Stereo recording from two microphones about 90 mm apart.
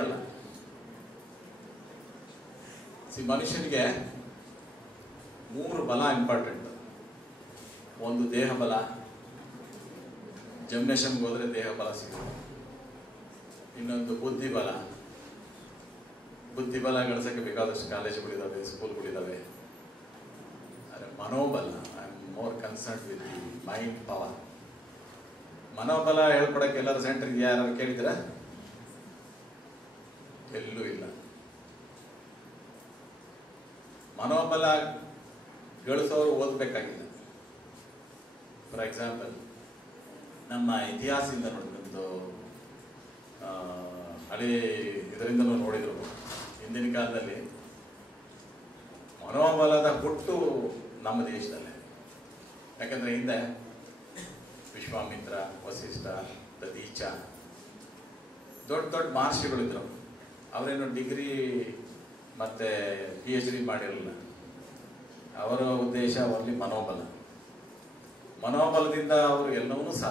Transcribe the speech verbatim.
ಮನುಷ್ಯನಿಗೆ ಮೂರು ಬಲ ಇಂಪಾರ್ಟೆಂಟ್. ಒಂದು ದೇಹ ಬಲ, ಜಮ್ನೇಶನ್ಗೆ ಹೋದ್ರೆ ದೇಹ ಬಲ ಸಿಗುತ್ತೆ. ಇನ್ನೊಂದು ಬುದ್ಧಿ ಬಲ, ಬುದ್ಧಿ ಬಲ ಗಳಿಸಕ್ಕೆ ಬೇಕಾದಷ್ಟು ಕಾಲೇಜುಗಳಿದ್ದಾವೆ, ಸ್ಕೂಲ್ಗಳಿದ್ದಾವೆ. ಆದರೆ ಮನೋಬಲ, I am more concern with the mind power. ಮನೋಬಲ ಹೇಳ್ಕೊಡಕ್ಕೆ ಎಲ್ಲರ ಸೆಂಟರ್ ಯಾರು ಕೇಳಿದ್ದೀರಾ? ಎಲ್ಲೂ ಇಲ್ಲ. ಮನೋಬಲ ಗಳಿಸೋರು ಓದಬೇಕಾಗಿಲ್ಲ. ಫಾರ್ ಎಕ್ಸಾಂಪಲ್, ನಮ್ಮ ಇತಿಹಾಸದಿಂದ ನೋಡಿದ್ದು, ಹಳೆ ಇದರಿಂದಲೂ ನೋಡಿದ್ರು, ಹಿಂದಿನ ಕಾಲದಲ್ಲಿ ಮನೋಬಲದ ಹುಟ್ಟು ನಮ್ಮ ದೇಶದಲ್ಲೇ. ಯಾಕಂದರೆ ಹಿಂದೆ ವಿಶ್ವಾಮಿತ್ರ, ವಸಿಷ್ಠ, ದದೀಚ ದೊಡ್ಡ ದೊಡ್ಡ ಮಹರ್ಷಿಗಳಿದ್ರು. ಅವರೇನು ಡಿಗ್ರಿ ಮತ್ತು ಪಿ ಎಚ್ ಡಿ ಮಾಡಿರಲಿಲ್ಲ. ಅವರ ಉದ್ದೇಶ ಅವರಲ್ಲಿ ಮನೋಬಲ. ಮನೋಬಲದಿಂದ ಅವರು ಎಲ್ಲವನ್ನೂ ಸಾಧ್ಯ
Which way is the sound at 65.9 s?
20° left (ahead or behind).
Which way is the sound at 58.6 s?
20° left (ahead or behind).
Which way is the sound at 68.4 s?
20° left (ahead or behind).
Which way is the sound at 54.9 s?
20° left (ahead or behind).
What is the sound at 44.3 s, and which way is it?
A man's voice, 20° left (ahead or behind).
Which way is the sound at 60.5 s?
25° left (ahead or behind).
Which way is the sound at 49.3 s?
20° left (ahead or behind).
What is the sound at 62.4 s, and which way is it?
A man's voice, 25° left (ahead or behind).